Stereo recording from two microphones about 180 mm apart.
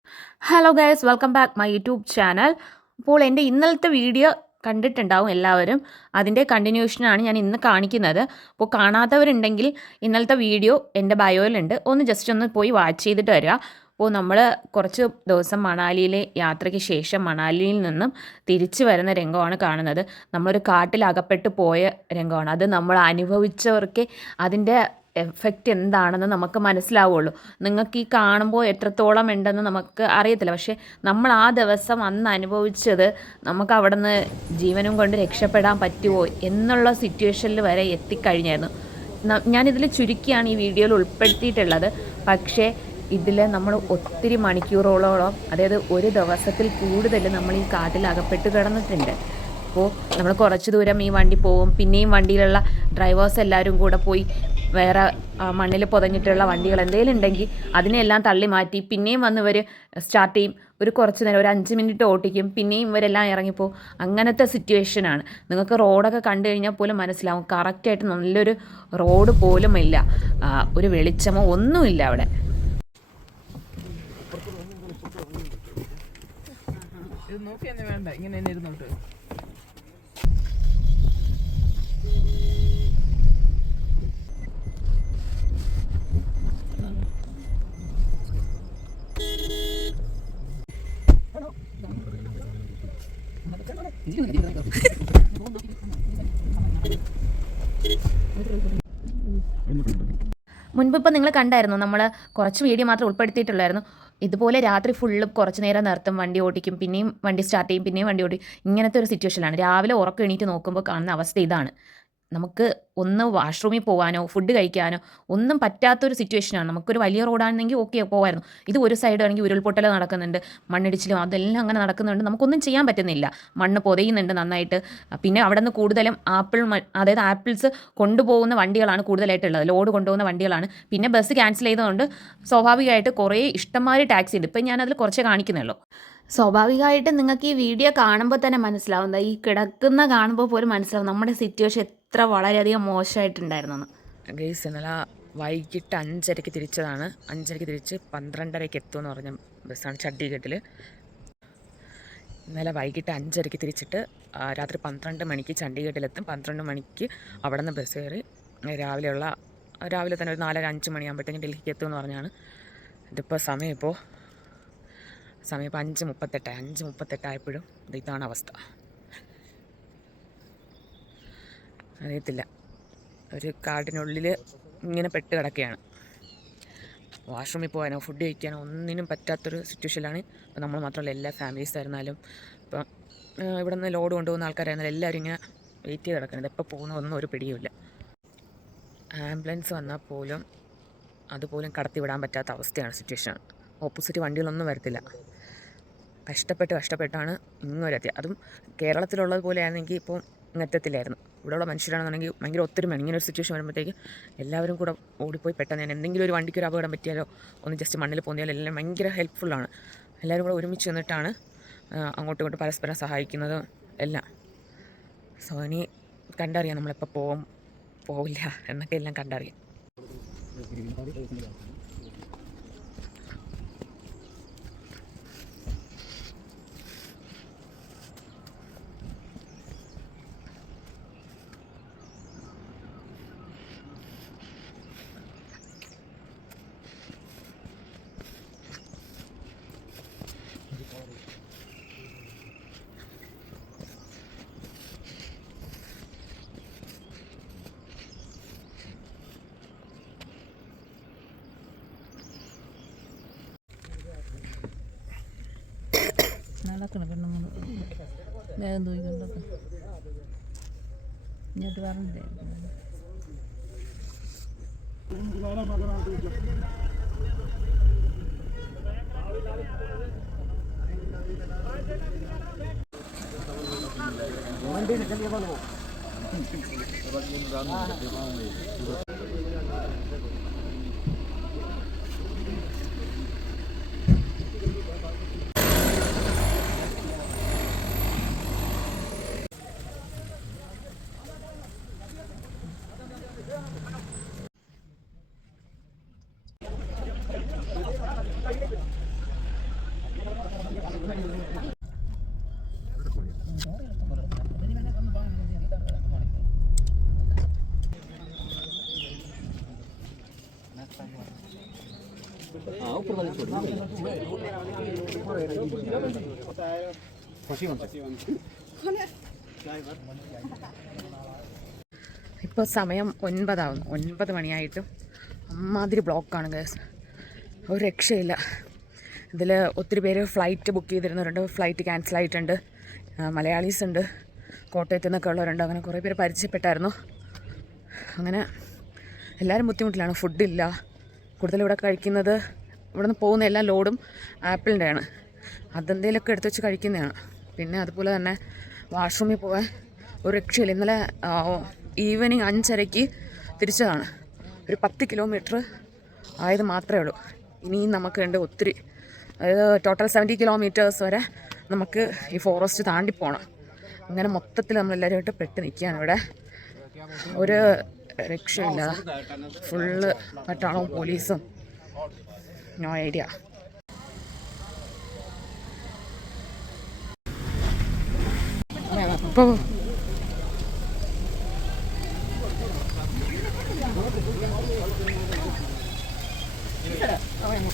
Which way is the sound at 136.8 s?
15° right (ahead or behind).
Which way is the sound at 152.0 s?
5° left (ahead or behind).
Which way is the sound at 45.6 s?
10° left (ahead or behind).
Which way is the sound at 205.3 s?
10° left (ahead or behind).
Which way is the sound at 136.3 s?
15° right (ahead or behind).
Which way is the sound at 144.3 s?
10° left (ahead or behind).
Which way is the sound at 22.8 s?
5° left (ahead or behind).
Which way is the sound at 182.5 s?
5° left (ahead or behind).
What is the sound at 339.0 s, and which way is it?
A woman's voice, 15° left (ahead or behind).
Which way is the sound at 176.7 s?
Centre (ahead or behind).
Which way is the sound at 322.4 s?
15° left (ahead or behind).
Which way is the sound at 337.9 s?
15° left (ahead or behind).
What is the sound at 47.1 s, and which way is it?
A woman's voice, 10° left (ahead or behind).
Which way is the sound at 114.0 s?
Centre (ahead or behind).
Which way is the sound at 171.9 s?
10° left (ahead or behind).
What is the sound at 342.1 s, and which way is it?
A woman's voice, 15° left (ahead or behind).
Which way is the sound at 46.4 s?
60° left (ahead or behind).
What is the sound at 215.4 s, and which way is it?
Speech, 10° left (ahead or behind).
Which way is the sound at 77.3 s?
65° left (ahead or behind).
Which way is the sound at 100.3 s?
10° right (ahead or behind).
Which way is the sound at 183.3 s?
10° left (ahead or behind).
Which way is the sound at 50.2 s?
Centre (ahead or behind).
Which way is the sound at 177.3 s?
Centre (ahead or behind).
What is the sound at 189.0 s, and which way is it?
Speech, 10° left (ahead or behind).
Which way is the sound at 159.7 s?
10° left (ahead or behind).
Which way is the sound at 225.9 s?
20° left (ahead or behind).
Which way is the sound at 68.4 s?
5° left (ahead or behind).